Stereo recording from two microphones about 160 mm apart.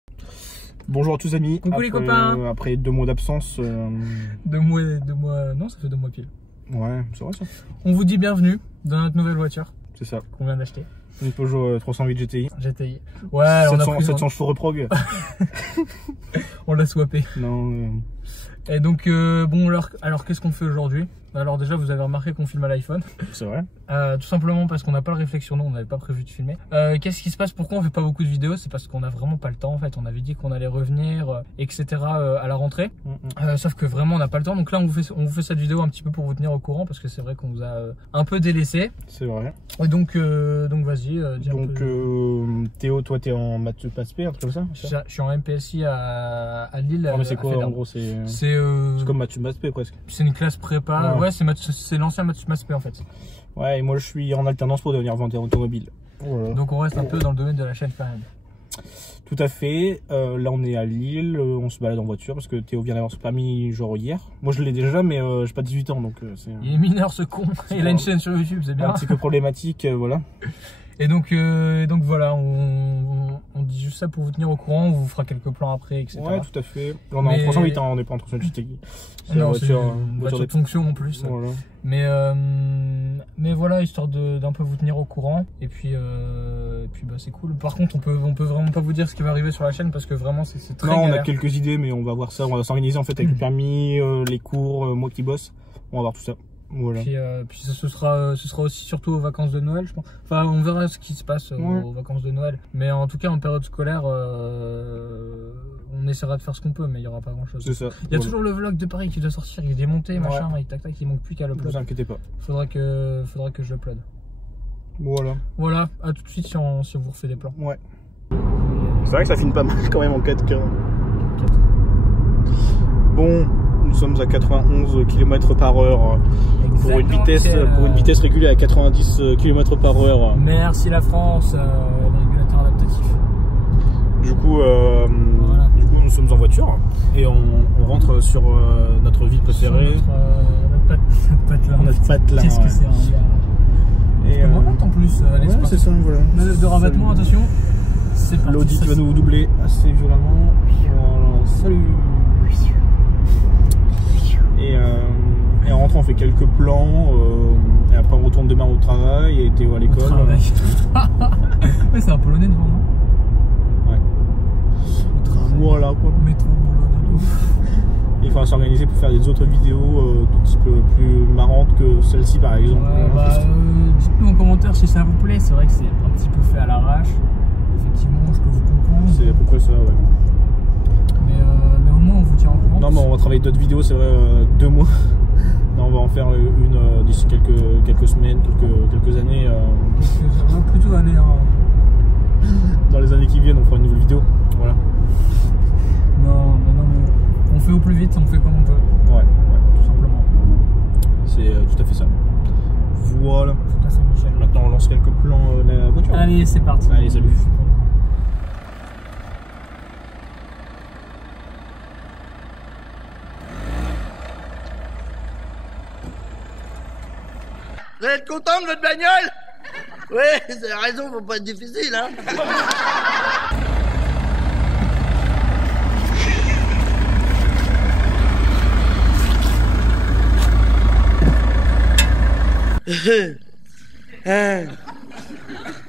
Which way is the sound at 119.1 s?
15° right (ahead or behind).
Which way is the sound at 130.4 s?
20° right (ahead or behind).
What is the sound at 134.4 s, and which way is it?
Speech, 5° left (ahead or behind).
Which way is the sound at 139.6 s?
30° right (ahead or behind).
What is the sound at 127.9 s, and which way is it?
Speech, 35° right (ahead or behind).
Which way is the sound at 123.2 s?
10° right (ahead or behind).